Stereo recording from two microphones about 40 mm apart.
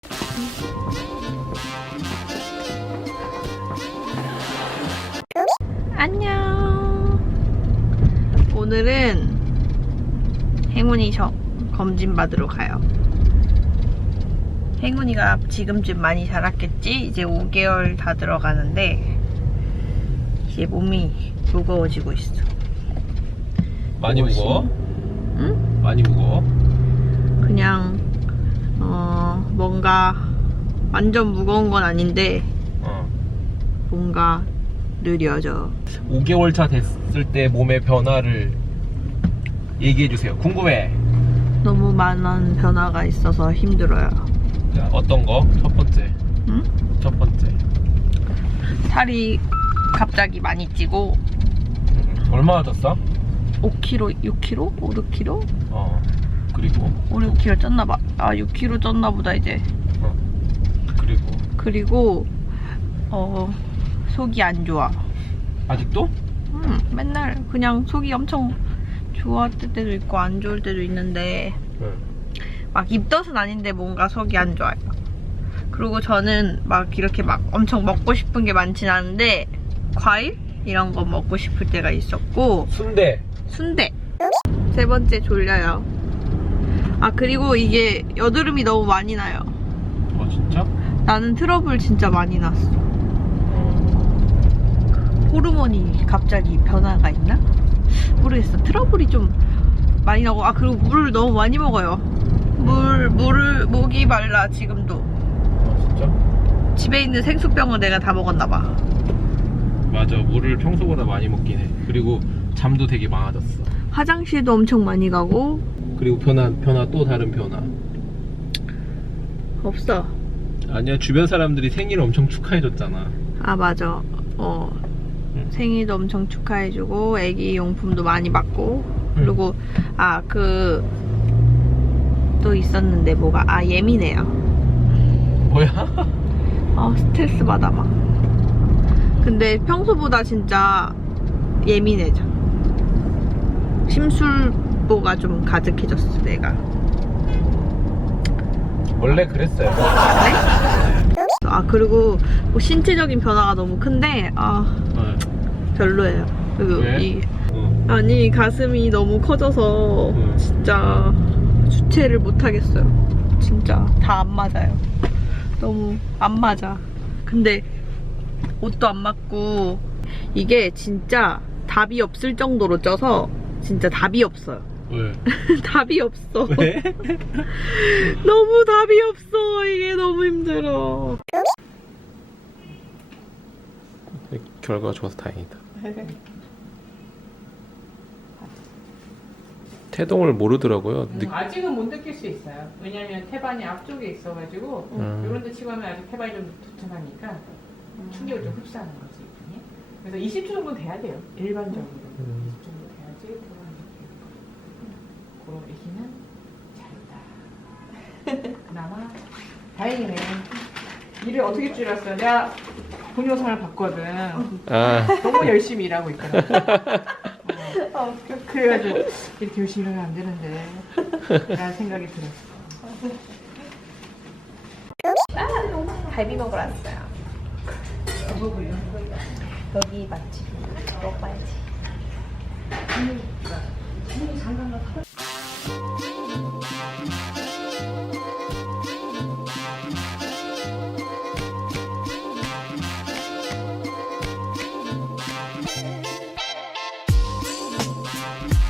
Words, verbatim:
안녕. 오늘은 행운이 검진 받으러 가요. 행운이가 지금쯤 많이 자랐겠지? 이제 오 개월 다 들어가는데 이제 몸이 무거워지고 있어. 많이 무거워? 응? 많이 무거워? 그냥 어 뭔가 완전 무거운 건 아닌데 어. 뭔가 느려져. 오 개월 차 됐을 때 몸의 변화를 얘기해주세요. 궁금해. 너무 많은 변화가 있어서 힘들어요. 자, 어떤 거? 첫 번째. 응? 첫 번째. 살이 갑자기 많이 찌고. 얼마나 쪘어? 오 킬로그램, 육 킬로그램? 오, 육 킬로그램? 어. 그리고? 오, 육 킬로그램 쪘나봐. 아, 육 킬로그램 쪘나보다 이제. 어. 그리고? 그리고 어 속이 안 좋아. 아직도? 응. 맨날 그냥 속이 엄청 좋았을 때도 있고 안 좋을 때도 있는데 응. 막 입덧은 아닌데 뭔가 속이 안 좋아요. 그리고 저는 막 이렇게 막 엄청 먹고 싶은 게 많진 않은데 과일? 이런 거 먹고 싶을 때가 있었고. 순대! 순대! 세 번째 졸려요. 아 그리고 이게 여드름이 너무 많이 나요. 어 진짜? 나는 트러블 진짜 많이 났어. 호르몬이 갑자기 변화가 있나? 모르겠어. 트러블이 좀 많이 나고. 아 그리고 물을 너무 많이 먹어요. 물, 물을 목이 말라 지금도. 아 진짜? 집에 있는 생수병은 내가 다 먹었나봐. 맞아, 물을 평소보다 많이 먹긴 해. 그리고 잠도 되게 많아졌어. 화장실도 엄청 많이 가고. 그리고 변화, 변화 또 다른 변화 없어. 아니야, 주변 사람들이 생일을 엄청 축하해줬잖아. 아 맞아. 어 응. 생일도 엄청 축하해주고 애기 용품도 많이 받고. 응. 그리고 아 그 또 있었는데 뭐가 아 예민해요. 뭐야? 아 스트레스 받아 막. 근데 평소보다 진짜 예민해져. 심술보가 좀 가득해졌어 내가. 원래 그랬어요. 네? 아 그리고 뭐 신체적인 변화가 너무 큰데 아 네. 별로예요. 그리고 왜? 이 어. 아니 가슴이 너무 커져서 응. 진짜 주체를 못 하겠어요. 진짜 다 안 맞아요. 너무 안 맞아. 근데 옷도 안 맞고 이게 진짜 답이 없을 정도로 쪄서 진짜 답이 없어요. 왜? 답이 없어. 왜? 너무 답이 없어. 이게 너무 힘들어. 결과가 좋아서 다행이다. 태동을 모르더라고요. 음, 아직은 못 느낄 수 있어요. 왜냐면 태반이 앞쪽에 있어가지고 음. 이런 데 치고 하면 아직 태반이 좀 도착하니까 음. 충격을 좀 흡수하는 거지. 그래서 이십 초 정도 돼야 돼요. 일반적으로. 음. 이십 초 정도 돼야지 태반이 그런 애기는 잘했다. 그나마 다행이네. 일을 어떻게 줄였어요? 내가 본영상을 봤거든. 아. 너무 열심히 일하고 있더라고. 어, 그래가지고 이렇게 열심히 일하면 안 되는데 라는 생각이 들었어. 아, 갈비 먹으러 왔어요. 여기 맛집 먹어봐야지.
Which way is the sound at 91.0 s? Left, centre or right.
Centre.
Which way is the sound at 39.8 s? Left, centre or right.
Right.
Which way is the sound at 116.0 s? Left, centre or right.
Centre.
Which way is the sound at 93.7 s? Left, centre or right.
Centre.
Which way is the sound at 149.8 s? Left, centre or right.
Centre.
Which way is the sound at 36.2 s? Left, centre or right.
Right.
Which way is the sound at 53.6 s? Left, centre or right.
Centre.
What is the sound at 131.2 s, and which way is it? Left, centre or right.
Vehicle, centre.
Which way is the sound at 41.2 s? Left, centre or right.
Centre.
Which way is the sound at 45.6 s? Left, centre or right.
Centre.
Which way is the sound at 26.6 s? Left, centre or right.
Centre.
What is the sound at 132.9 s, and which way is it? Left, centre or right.
Vehicle, centre.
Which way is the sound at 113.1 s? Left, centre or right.
Centre.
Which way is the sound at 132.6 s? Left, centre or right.
Centre.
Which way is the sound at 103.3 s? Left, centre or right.
Centre.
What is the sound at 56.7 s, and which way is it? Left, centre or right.
Speech, centre.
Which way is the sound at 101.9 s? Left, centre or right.
Centre.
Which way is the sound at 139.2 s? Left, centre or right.
Centre.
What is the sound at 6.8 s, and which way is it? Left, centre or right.
Vehicle, centre.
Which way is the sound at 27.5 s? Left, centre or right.
Centre.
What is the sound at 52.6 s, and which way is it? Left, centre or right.
Speech, right.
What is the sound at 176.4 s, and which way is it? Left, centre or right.
A man's voice, centre.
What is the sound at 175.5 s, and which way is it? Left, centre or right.
Speech, centre.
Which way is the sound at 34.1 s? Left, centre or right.
Centre.